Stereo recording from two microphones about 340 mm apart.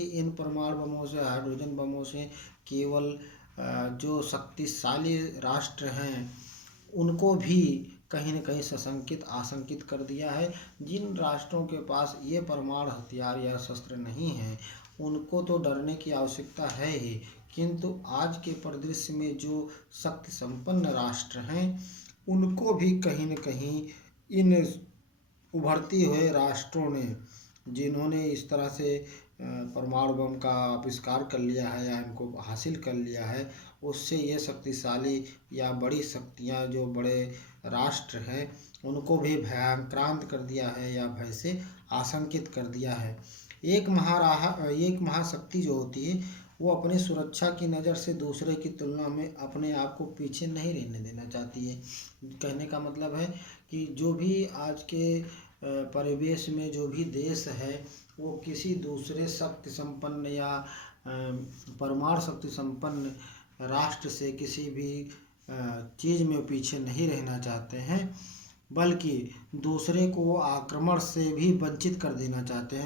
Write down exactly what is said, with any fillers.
इन परमाणु बमों से, हाइड्रोजन बमों से केवल जो शक्तिशाली राष्ट्र हैं उनको भी कहीं न कहीं सशंकित आशंकित कर दिया है। जिन राष्ट्रों के पास ये परमाणु हथियार या शस्त्र नहीं हैं उनको तो डरने की आवश्यकता है ही, किंतु आज के परिदृश्य में जो शक्ति संपन्न राष्ट्र हैं उनको भी कहीं न कहीं इन उभरती हुए राष्ट्रों ने, जिन्होंने इस तरह से परमाणु बम का आविष्कार कर लिया है या इनको हासिल कर लिया है, उससे ये शक्तिशाली या बड़ी शक्तियाँ जो बड़े राष्ट्र हैं उनको भी भयांक्रांत कर दिया है या भय से आशंकित कर दिया है। एक महाराह एक महाशक्ति जो होती है वो अपने सुरक्षा की नज़र से दूसरे की तुलना में अपने आप को पीछे नहीं रहने देना चाहती है। कहने का मतलब है कि जो भी आज के परिवेश में जो भी देश है वो किसी दूसरे शक्ति संपन्न या परमाणु शक्ति संपन्न राष्ट्र से किसी भी चीज़ में पीछे नहीं रहना चाहते हैं, बल्कि दूसरे को आक्रमण से भी वंचित कर देना चाहते हैं।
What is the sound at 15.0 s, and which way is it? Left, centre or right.
Speech, left.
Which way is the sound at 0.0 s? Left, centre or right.
Left.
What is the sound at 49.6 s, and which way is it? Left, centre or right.
Speech, left.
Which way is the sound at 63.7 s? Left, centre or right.
Left.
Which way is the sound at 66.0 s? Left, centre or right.
Left.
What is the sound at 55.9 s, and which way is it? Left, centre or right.
Speech, left.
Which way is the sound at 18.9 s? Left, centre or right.
Left.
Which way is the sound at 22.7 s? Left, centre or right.
Left.